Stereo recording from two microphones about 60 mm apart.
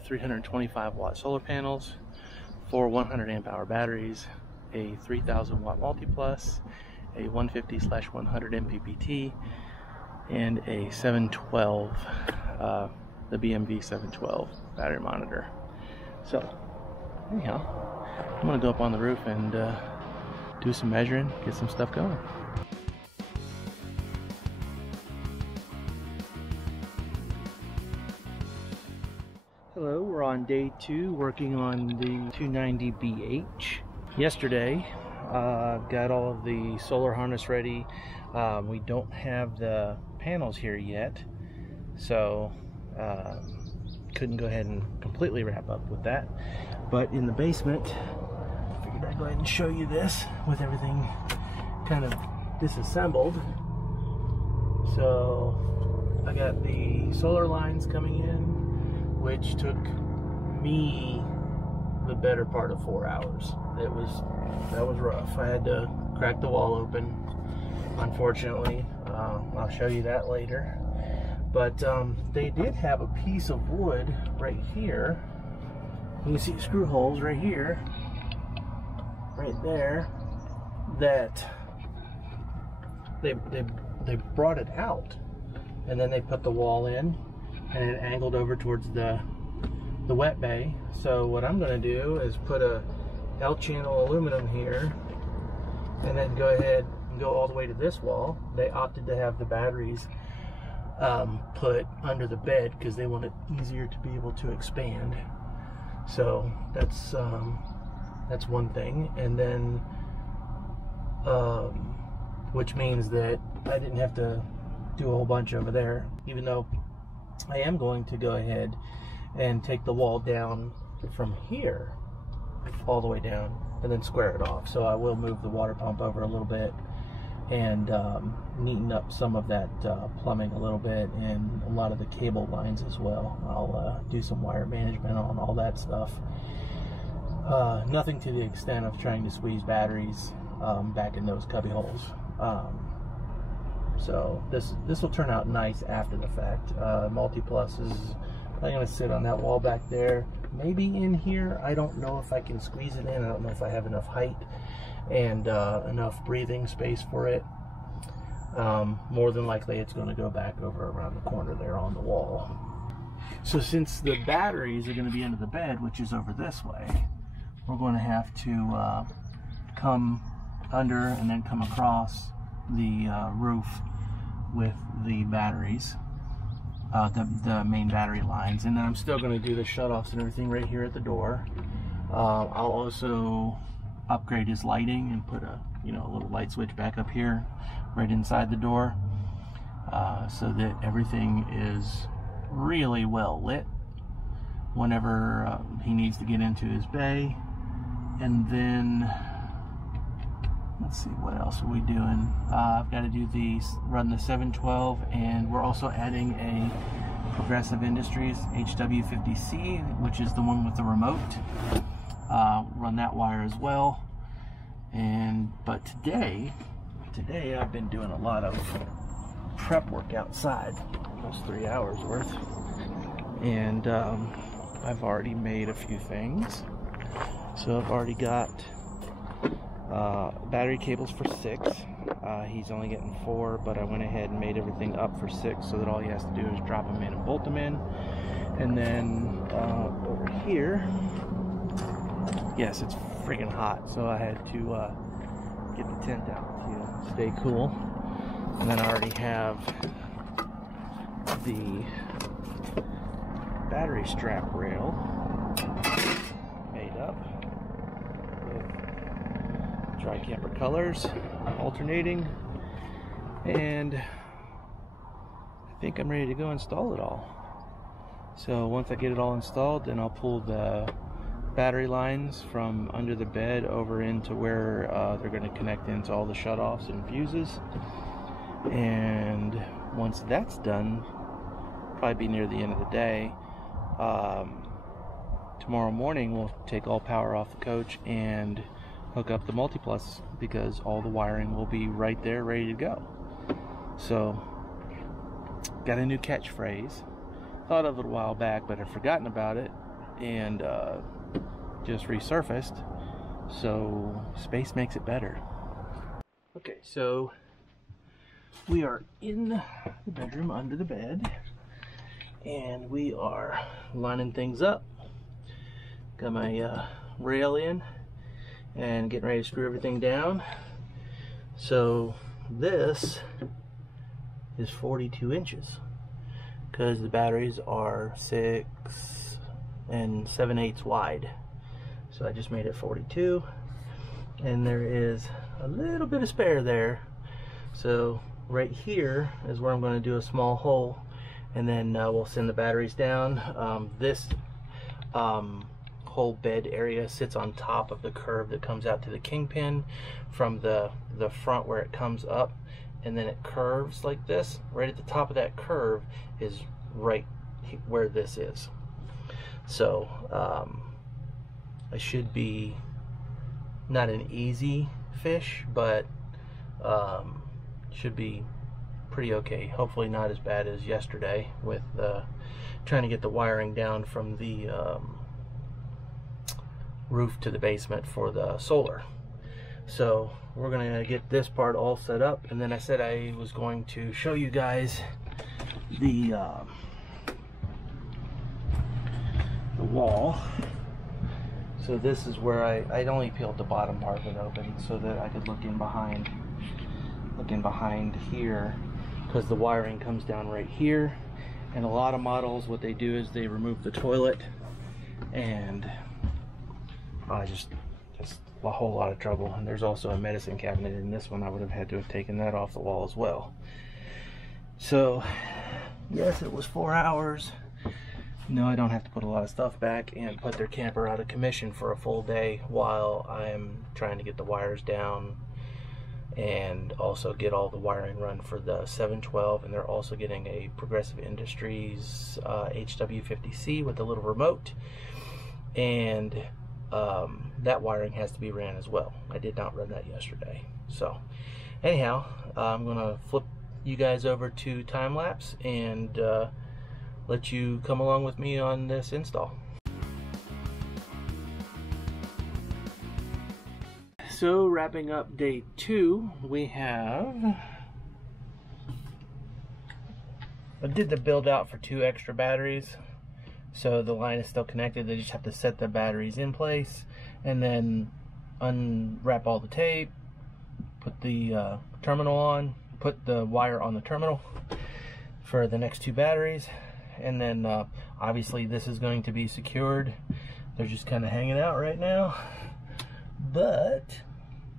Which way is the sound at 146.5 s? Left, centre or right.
Left.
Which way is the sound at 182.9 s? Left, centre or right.
Centre.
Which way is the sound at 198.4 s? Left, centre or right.
Right.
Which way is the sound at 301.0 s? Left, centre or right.
Right.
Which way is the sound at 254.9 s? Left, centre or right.
Right.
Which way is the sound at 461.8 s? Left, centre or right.
Left.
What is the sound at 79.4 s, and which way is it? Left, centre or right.
Speech, left.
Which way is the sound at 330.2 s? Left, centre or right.
Right.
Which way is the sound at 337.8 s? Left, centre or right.
Centre.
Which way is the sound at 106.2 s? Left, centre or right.
Centre.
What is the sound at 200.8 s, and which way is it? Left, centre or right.
A man's voice, right.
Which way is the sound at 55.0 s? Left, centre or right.
Left.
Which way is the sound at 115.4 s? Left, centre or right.
Left.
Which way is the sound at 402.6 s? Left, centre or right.
Centre.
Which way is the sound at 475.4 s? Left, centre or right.
Left.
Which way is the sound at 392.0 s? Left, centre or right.
Right.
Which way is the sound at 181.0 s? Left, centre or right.
Left.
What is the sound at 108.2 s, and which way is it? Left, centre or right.
Speech, left.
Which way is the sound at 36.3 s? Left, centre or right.
Centre.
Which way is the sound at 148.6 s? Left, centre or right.
Left.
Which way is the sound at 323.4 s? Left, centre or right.
Right.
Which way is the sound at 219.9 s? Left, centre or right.
Left.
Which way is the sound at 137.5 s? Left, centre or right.
Left.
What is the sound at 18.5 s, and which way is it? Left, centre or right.
Speech, centre.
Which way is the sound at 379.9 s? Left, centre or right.
Centre.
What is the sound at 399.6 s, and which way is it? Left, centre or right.
A man's voice, centre.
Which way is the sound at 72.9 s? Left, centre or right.
Left.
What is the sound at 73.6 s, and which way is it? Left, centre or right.
Speech, left.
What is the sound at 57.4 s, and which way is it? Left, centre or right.
Speech, left.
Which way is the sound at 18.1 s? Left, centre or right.
Right.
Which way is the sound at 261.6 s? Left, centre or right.
Centre.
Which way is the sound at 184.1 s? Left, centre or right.
Centre.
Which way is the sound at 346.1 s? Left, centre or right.
Centre.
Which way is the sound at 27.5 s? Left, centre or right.
Centre.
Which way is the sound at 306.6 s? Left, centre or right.
Centre.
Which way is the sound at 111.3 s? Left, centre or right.
Centre.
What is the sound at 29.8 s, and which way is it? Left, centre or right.
Speech, centre.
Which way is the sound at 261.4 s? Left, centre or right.
Centre.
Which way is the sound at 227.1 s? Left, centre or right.
Centre.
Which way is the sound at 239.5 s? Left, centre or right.
Centre.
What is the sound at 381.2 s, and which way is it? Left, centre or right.
Speech, right.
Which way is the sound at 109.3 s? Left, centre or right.
Left.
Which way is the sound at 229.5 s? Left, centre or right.
Centre.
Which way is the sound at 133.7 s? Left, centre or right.
Left.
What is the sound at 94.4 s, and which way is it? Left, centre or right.
Speech, left.